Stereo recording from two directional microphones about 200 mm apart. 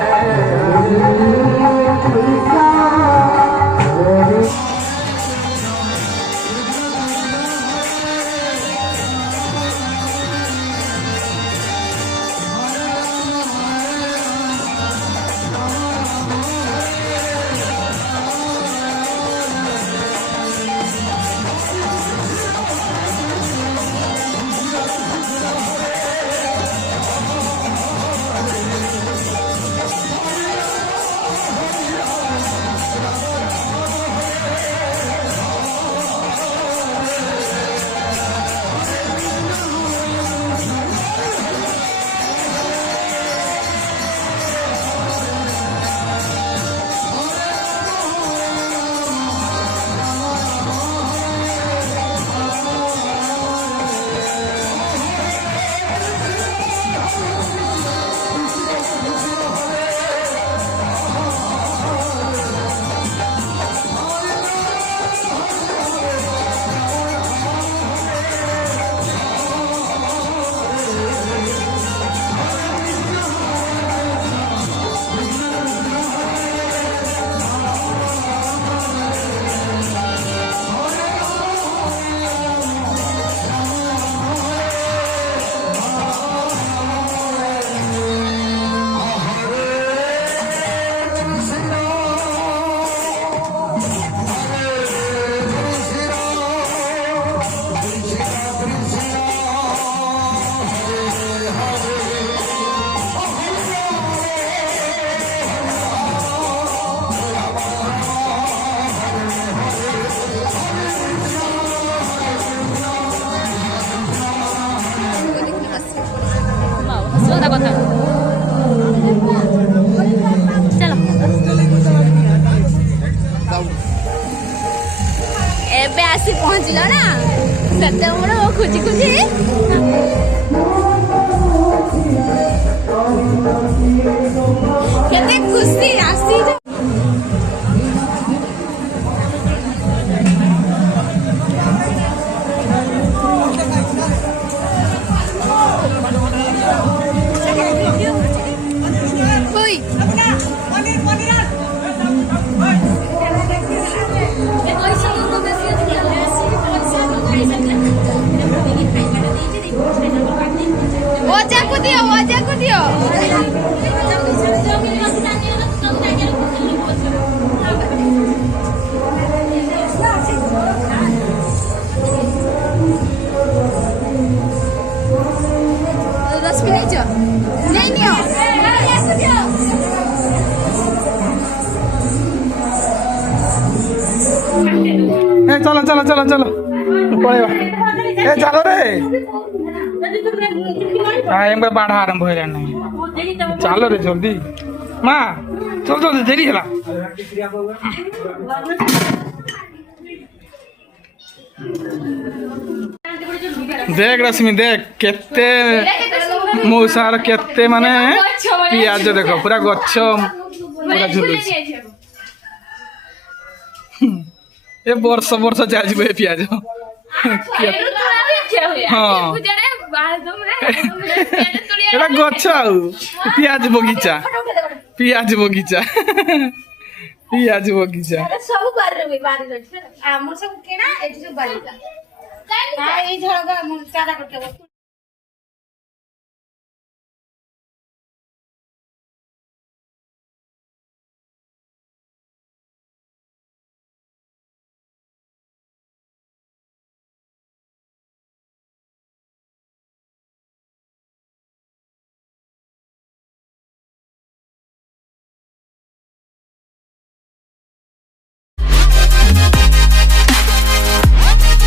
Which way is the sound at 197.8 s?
10° right (ahead or behind).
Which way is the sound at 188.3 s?
10° right (ahead or behind).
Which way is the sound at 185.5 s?
10° right (ahead or behind).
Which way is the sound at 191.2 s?
10° right (ahead or behind).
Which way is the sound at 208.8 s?
5° right (ahead or behind).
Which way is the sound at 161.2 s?
Centre (ahead or behind).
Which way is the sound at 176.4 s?
15° left (ahead or behind).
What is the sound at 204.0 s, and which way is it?
Speech, centre (ahead or behind).